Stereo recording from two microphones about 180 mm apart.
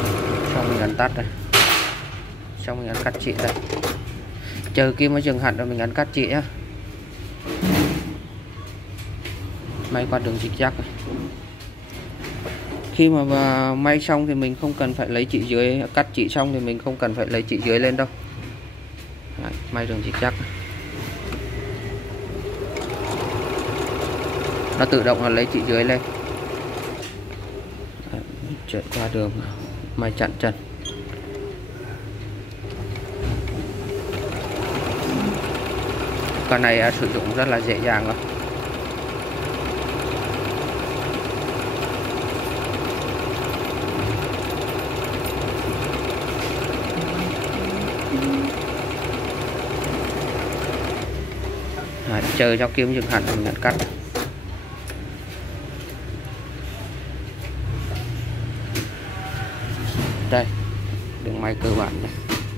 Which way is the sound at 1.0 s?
15° left (ahead or behind).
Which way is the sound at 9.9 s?
25° left (ahead or behind).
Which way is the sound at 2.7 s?
5° left (ahead or behind).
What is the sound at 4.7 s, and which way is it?
Speech, 20° left (ahead or behind).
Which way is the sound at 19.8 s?
Centre (ahead or behind).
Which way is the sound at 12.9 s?
30° left (ahead or behind).